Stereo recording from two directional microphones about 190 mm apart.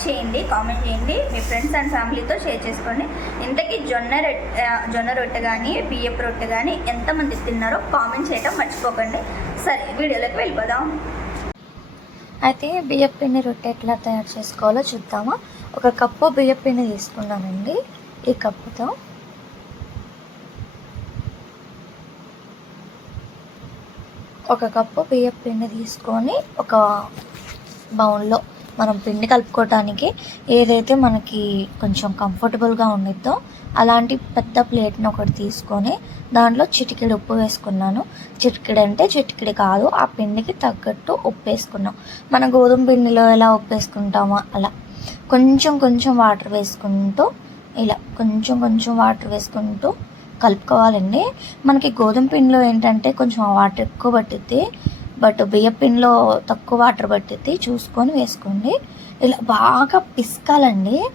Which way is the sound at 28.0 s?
20° left (ahead or behind).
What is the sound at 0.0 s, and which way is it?
A woman's voice, 10° left (ahead or behind).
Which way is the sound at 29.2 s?
Centre (ahead or behind).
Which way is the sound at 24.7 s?
10° left (ahead or behind).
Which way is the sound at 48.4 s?
10° left (ahead or behind).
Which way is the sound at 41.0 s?
10° left (ahead or behind).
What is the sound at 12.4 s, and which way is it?
A woman's voice, 10° left (ahead or behind).